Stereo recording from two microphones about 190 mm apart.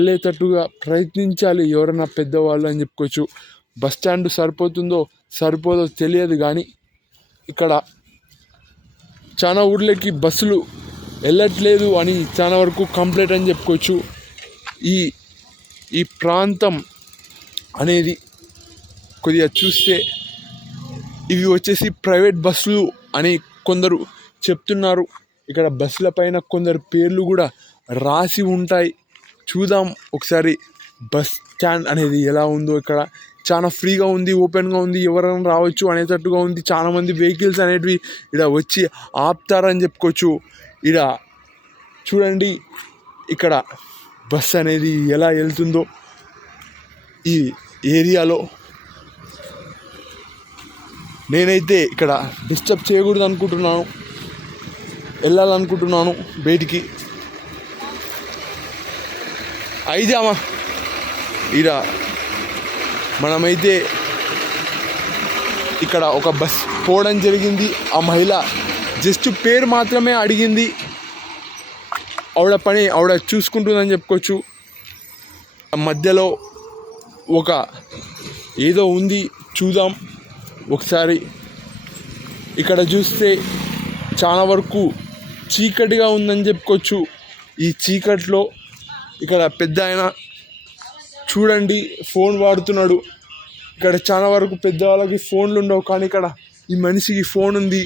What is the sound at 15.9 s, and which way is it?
Speech, 10° left (ahead or behind).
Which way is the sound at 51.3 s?
15° left (ahead or behind).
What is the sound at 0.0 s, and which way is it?
Speech, 30° left (ahead or behind).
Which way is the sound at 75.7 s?
10° left (ahead or behind).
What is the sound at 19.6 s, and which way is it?
A man's voice, 20° left (ahead or behind).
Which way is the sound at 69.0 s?
15° left (ahead or behind).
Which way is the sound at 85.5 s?
30° left (ahead or behind).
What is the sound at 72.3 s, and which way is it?
Speech, 30° left (ahead or behind).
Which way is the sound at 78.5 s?
30° left (ahead or behind).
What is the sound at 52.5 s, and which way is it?
Speech, 30° left (ahead or behind).